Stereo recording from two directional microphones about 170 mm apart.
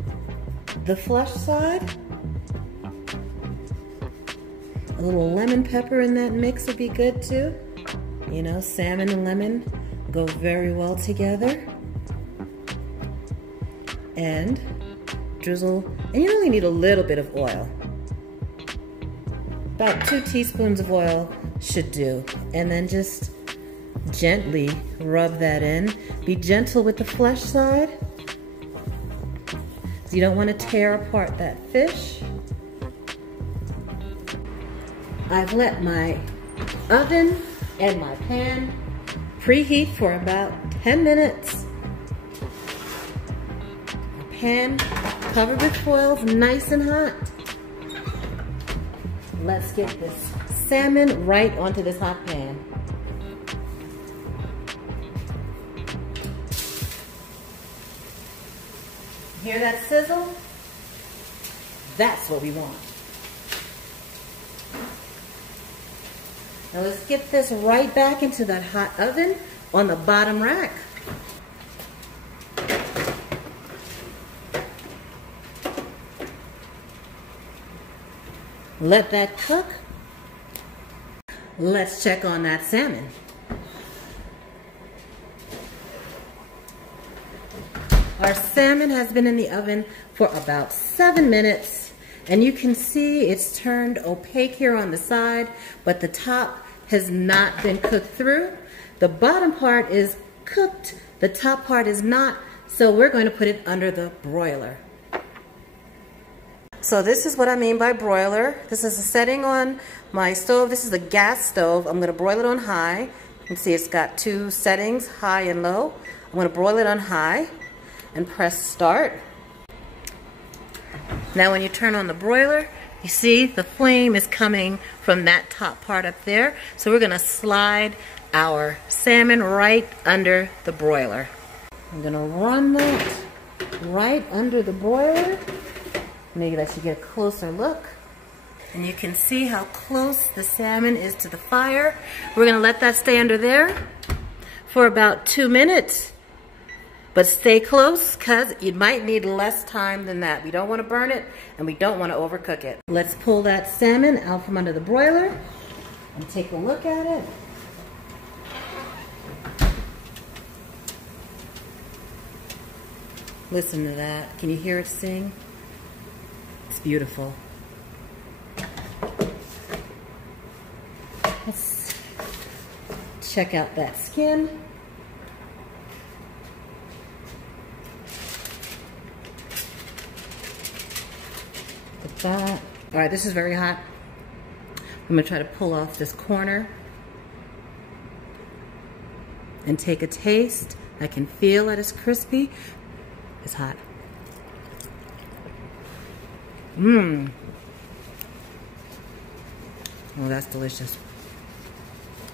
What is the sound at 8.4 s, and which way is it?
Speech, 45° right (ahead or behind).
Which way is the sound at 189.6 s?
65° left (ahead or behind).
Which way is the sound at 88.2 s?
70° left (ahead or behind).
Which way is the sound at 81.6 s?
60° left (ahead or behind).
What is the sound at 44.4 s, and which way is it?
Speech, 40° left (ahead or behind).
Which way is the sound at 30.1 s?
75° right (ahead or behind).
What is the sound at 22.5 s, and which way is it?
Music, 60° right (ahead or behind).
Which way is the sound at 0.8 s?
60° right (ahead or behind).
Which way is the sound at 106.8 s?
15° right (ahead or behind).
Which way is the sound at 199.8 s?
70° left (ahead or behind).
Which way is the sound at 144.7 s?
10° right (ahead or behind).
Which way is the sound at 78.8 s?
40° left (ahead or behind).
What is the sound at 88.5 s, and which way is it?
A woman's voice, 65° left (ahead or behind).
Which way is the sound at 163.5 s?
50° left (ahead or behind).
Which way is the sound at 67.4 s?
60° left (ahead or behind).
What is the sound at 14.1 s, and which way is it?
Speech, 50° right (ahead or behind).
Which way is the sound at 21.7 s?
50° right (ahead or behind).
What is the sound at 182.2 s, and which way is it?
Speech, 50° left (ahead or behind).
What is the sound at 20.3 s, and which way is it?
A woman's voice, 60° right (ahead or behind).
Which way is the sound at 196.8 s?
65° left (ahead or behind).